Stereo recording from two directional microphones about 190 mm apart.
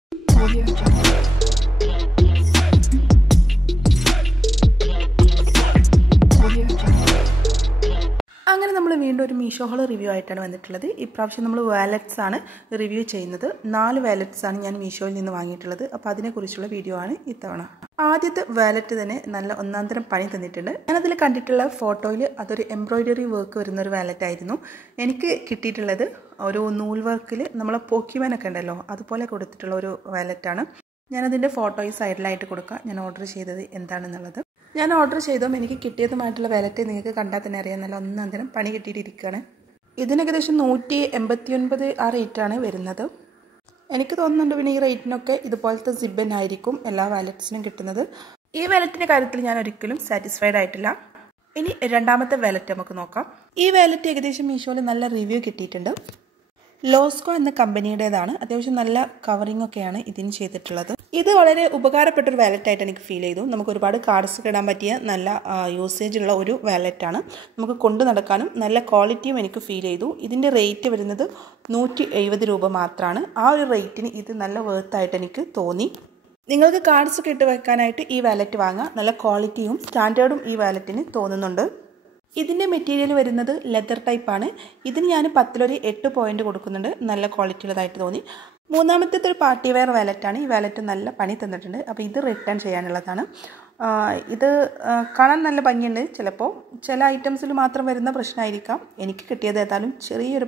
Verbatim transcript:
അങ്ങനെ നമ്മൾ വീണ്ടും ഒരു മീഷോ ഹോൾ റിവ്യൂ ആയിട്ടാണ് വന്നിട്ടുള്ളത്. ഇപ്രാവശ്യം നമ്മൾ വാലറ്റ്സ് ആണ് റിവ്യൂ ചെയ്യുന്നത്. നാല് വാലറ്റ്സ് ആണ് ഞാൻ മീഷോയിൽ നിന്ന് വാങ്ങിയിട്ടുള്ളത്. അപ്പോൾ അതിനെക്കുറിച്ചുള്ള വീഡിയോ ആണ് ഇത്തവണ. ആദ്യത്തെ വാലറ്റ് തന്നെ നല്ല ഒന്നാന്തരം പണി തന്നിട്ടുണ്ട്. ഞാനതിൽ കണ്ടിട്ടുള്ള ഫോട്ടോയിൽ അതൊരു എംബ്രോയിഡറി വർക്ക് വരുന്ന ഒരു വാലറ്റ് ആയിരുന്നു. എനിക്ക് കിട്ടിയിട്ടുള്ളത് ഒരു നൂൽ വർക്കിൽ നമ്മളെ പോക്കിമാനൊക്കെ ഉണ്ടല്ലോ അതുപോലെ കൊടുത്തിട്ടുള്ള ഒരു വാലറ്റാണ്. ഞാനതിൻ്റെ ഫോട്ടോ ഈ സൈഡിലായിട്ട് കൊടുക്കാം, ഞാൻ ഓർഡർ ചെയ്തത് എന്താണെന്നുള്ളത്. ഞാൻ ഓർഡർ ചെയ്തതും എനിക്ക് കിട്ടിയതുമായിട്ടുള്ള വാലറ്റ് നിങ്ങൾക്ക് കണ്ടാൽ തന്നെ അറിയാം, നല്ല ഒന്നാന്തരം പണി കിട്ടിയിട്ടിരിക്കുകയാണ്. ഇതിന് ഏകദേശം നൂറ്റി എൺപത്തി ഒൻപത് ആ റേറ്റാണ് വരുന്നത്. എനിക്ക് തോന്നുന്നുണ്ട് പിന്നെ ഈ റേറ്റിനൊക്കെ ഇതുപോലത്തെ സിബൻ ആയിരിക്കും എല്ലാ വാലറ്റ്സിനും കിട്ടുന്നത്. ഈ വാലറ്റിൻ്റെ കാര്യത്തിൽ ഞാൻ ഒരിക്കലും സാറ്റിസ്ഫൈഡ് ആയിട്ടില്ല. ഇനി രണ്ടാമത്തെ വാലറ്റ് നമുക്ക് നോക്കാം. ഈ വാലറ്റ് ഏകദേശം മീഷോയിൽ നല്ല റിവ്യൂ കിട്ടിയിട്ടുണ്ട്. ലോസ്കോ എന്ന കമ്പനിയുടേതാണ്. അത്യാവശ്യം നല്ല കവറിംഗ് ഒക്കെയാണ് ഇതിന് ചെയ്തിട്ടുള്ളത്. ഇത് വളരെ ഉപകാരപ്പെട്ടൊരു വാലറ്റായിട്ട് എനിക്ക് ഫീൽ ചെയ്തു. നമുക്ക് ഒരുപാട് കാർഡ്സ് ഇടാൻ പറ്റിയ നല്ല യൂസേജ് ഉള്ള ഒരു വാലറ്റാണ്. നമുക്ക് കൊണ്ടു നടക്കാനും നല്ല ക്വാളിറ്റിയും എനിക്ക് ഫീൽ ചെയ്തു. ഇതിൻ്റെ റേറ്റ് വരുന്നത് നൂറ്റി എഴുപത് രൂപ മാത്രമാണ്. ആ ഒരു റേറ്റിന് ഇത് നല്ല വേർത്തായിട്ട് എനിക്ക് തോന്നി. നിങ്ങൾക്ക് കാർഡ്സ് ഒക്കെ ഇട്ട് വെക്കാനായിട്ട് ഈ വാലറ്റ് വാങ്ങാം. നല്ല ക്വാളിറ്റിയും സ്റ്റാൻഡേർഡും ഈ വാലറ്റിന് തോന്നുന്നുണ്ട്. ഇതിൻ്റെ മെറ്റീരിയൽ വരുന്നത് ലെതർ ടൈപ്പാണ്. ഇതിന് ഞാൻ പത്തിലൊരു എട്ട് പോയിന്റ് കൊടുക്കുന്നുണ്ട്. നല്ല ക്വാളിറ്റി ഉള്ളതായിട്ട് തോന്നി. മൂന്നാമത്തെ ഒരു പാർട്ടി വെയർ വാലറ്റാണ്. ഈ വാലറ്റ് നല്ല പണി തന്നിട്ടുണ്ട്. അപ്പോൾ ഇത് റിട്ടേൺ ചെയ്യാനുള്ളതാണ്. ഇത് കാണാൻ നല്ല ഭംഗിയുണ്ട്. ചിലപ്പോൾ ചില ഐറ്റംസിൽ മാത്രം വരുന്ന പ്രശ്നമായിരിക്കാം. എനിക്ക് കിട്ടിയത് ഏതായാലും ചെറിയൊരു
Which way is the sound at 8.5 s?
20° right (ahead or behind).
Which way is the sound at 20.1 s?
15° right (ahead or behind).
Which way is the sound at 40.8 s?
15° right (ahead or behind).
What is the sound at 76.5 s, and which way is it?
A woman's voice, 45° right (ahead or behind).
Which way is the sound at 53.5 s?
35° right (ahead or behind).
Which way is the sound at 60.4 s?
25° right (ahead or behind).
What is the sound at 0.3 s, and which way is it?
Music, centre (ahead or behind).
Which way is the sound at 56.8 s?
25° right (ahead or behind).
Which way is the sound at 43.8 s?
20° right (ahead or behind).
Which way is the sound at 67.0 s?
20° right (ahead or behind).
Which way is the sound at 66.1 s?
40° right (ahead or behind).